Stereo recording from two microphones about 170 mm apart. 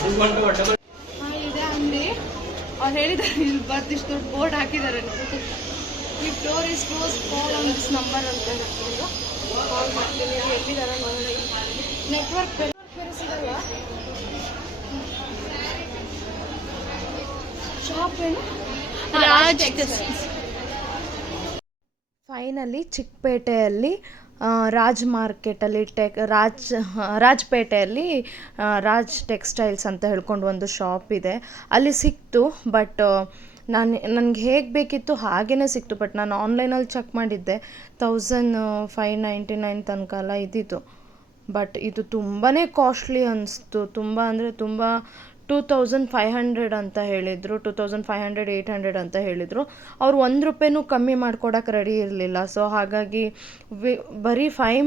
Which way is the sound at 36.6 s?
15° right (ahead or behind).